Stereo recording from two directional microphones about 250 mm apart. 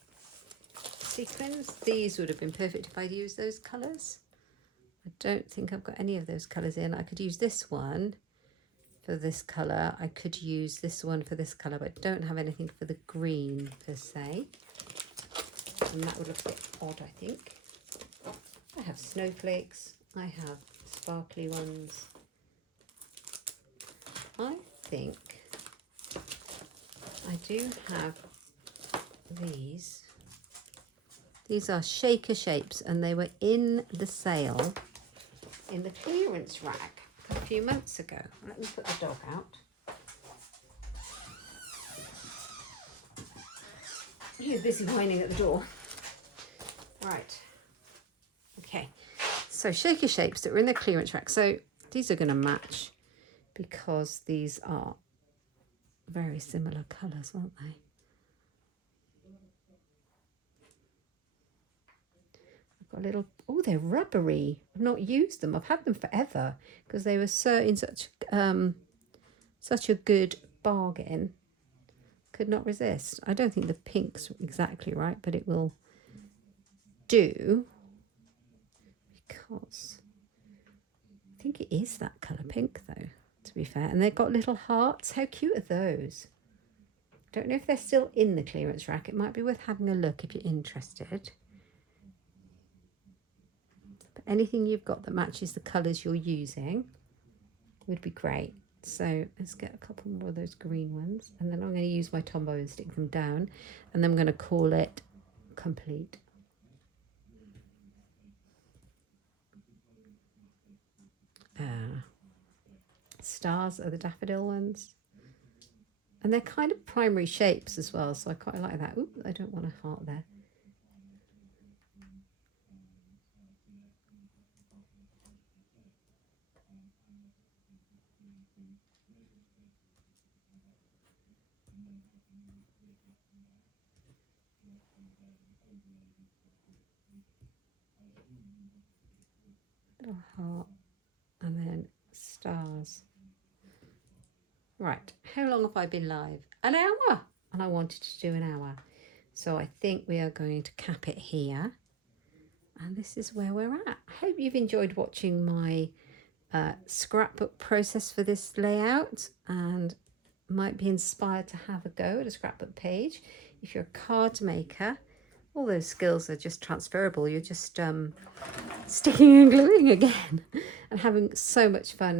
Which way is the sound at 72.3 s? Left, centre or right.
Right.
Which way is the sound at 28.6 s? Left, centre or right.
Right.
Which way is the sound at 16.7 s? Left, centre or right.
Right.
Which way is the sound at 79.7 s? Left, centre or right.
Right.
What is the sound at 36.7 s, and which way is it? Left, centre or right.
Speech, right.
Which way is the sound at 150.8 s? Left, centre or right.
Right.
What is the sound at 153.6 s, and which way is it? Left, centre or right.
A woman's voice, right.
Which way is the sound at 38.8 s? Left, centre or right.
Left.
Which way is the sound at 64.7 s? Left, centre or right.
Right.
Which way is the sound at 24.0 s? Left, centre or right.
Right.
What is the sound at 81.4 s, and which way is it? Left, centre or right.
Speech, right.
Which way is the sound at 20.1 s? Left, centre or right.
Right.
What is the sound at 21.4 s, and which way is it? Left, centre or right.
Speech, right.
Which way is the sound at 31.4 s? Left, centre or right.
Centre.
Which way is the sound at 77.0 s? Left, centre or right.
Right.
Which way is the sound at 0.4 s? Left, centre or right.
Right.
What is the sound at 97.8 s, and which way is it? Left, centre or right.
Speech, right.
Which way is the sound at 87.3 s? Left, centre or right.
Right.